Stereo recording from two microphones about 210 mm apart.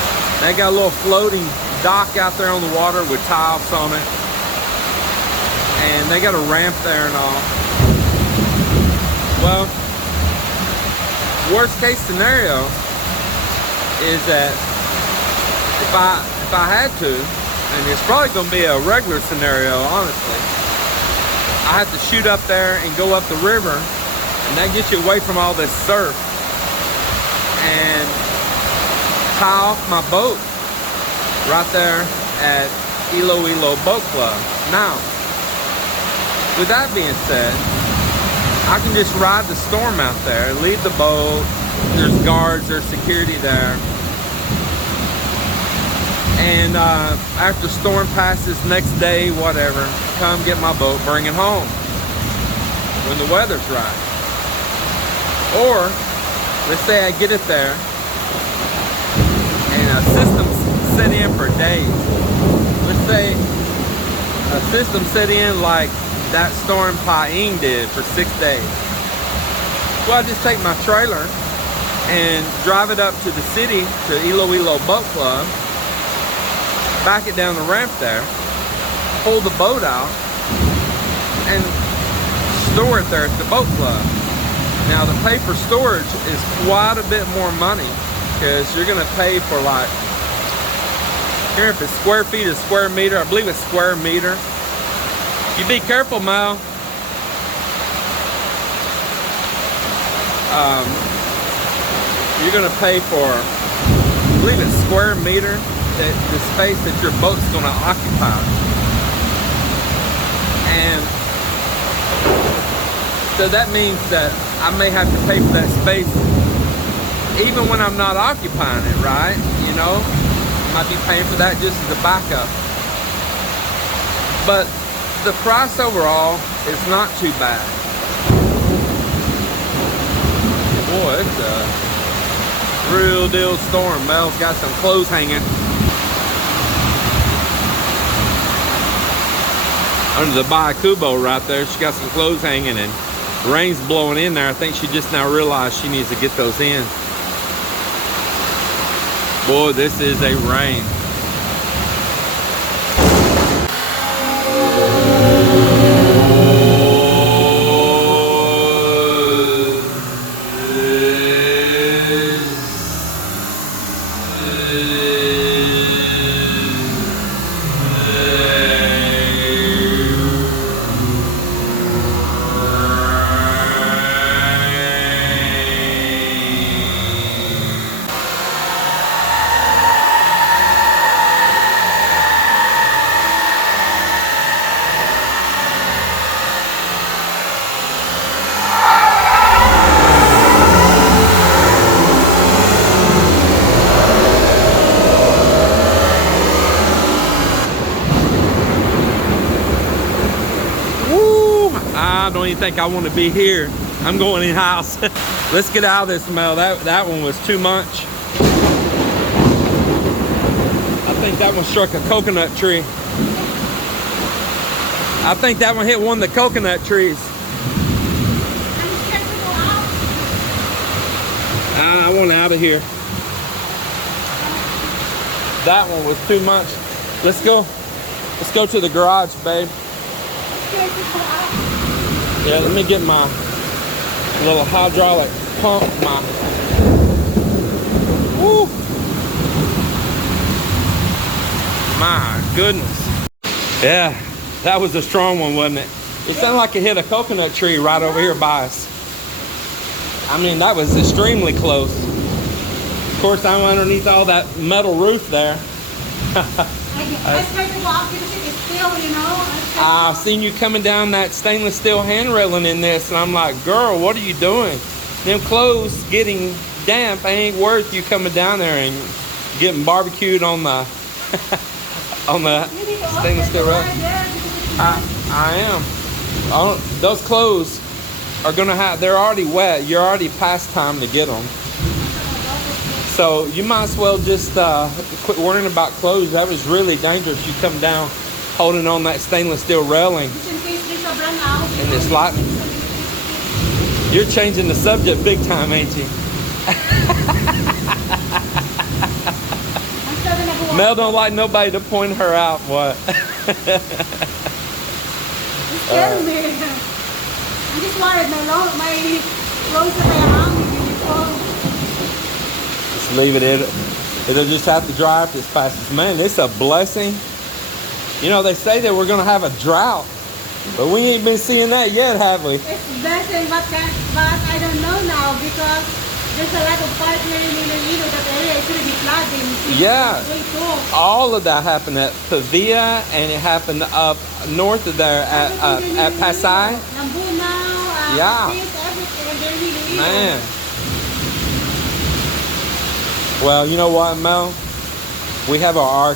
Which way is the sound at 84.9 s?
15° left (ahead or behind).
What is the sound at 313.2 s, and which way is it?
A man's voice, 15° left (ahead or behind).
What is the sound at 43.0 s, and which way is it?
Speech, 15° left (ahead or behind).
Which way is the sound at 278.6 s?
10° left (ahead or behind).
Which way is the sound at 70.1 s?
15° left (ahead or behind).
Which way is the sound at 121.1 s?
15° left (ahead or behind).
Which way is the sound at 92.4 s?
5° left (ahead or behind).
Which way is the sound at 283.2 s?
10° left (ahead or behind).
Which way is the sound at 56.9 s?
15° left (ahead or behind).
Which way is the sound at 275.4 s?
20° left (ahead or behind).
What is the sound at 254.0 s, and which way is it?
Speech, 45° left (ahead or behind).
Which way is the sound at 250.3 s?
25° left (ahead or behind).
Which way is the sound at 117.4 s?
15° left (ahead or behind).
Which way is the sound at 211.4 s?
40° left (ahead or behind).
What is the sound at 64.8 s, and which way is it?
Speech, 15° left (ahead or behind).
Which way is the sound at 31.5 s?
15° left (ahead or behind).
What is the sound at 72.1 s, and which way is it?
Speech, 10° left (ahead or behind).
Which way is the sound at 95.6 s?
5° left (ahead or behind).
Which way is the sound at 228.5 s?
25° left (ahead or behind).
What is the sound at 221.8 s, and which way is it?
Speech, 50° left (ahead or behind).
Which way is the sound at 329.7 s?
15° left (ahead or behind).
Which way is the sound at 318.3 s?
25° left (ahead or behind).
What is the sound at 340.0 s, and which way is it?
Speech, 25° left (ahead or behind).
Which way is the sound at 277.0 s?
15° left (ahead or behind).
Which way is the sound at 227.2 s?
40° left (ahead or behind).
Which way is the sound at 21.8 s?
10° left (ahead or behind).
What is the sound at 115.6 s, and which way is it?
Speech, 10° left (ahead or behind).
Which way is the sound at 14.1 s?
20° left (ahead or behind).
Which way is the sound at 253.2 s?
35° left (ahead or behind).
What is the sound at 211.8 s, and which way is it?
Speech, 20° left (ahead or behind).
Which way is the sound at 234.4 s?
35° left (ahead or behind).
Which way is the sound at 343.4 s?
20° left (ahead or behind).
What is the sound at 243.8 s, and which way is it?
Speech, 10° left (ahead or behind).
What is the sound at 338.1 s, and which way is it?
Speech, 15° left (ahead or behind).